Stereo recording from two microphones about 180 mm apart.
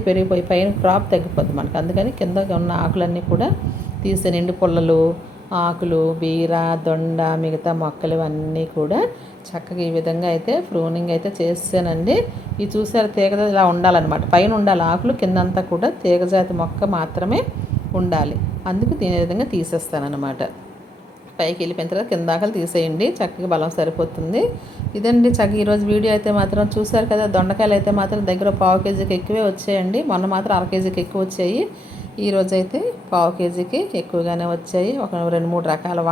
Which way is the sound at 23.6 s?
35° right (ahead or behind).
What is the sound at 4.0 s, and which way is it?
A woman's voice, 5° right (ahead or behind).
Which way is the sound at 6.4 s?
30° right (ahead or behind).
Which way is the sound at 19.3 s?
30° right (ahead or behind).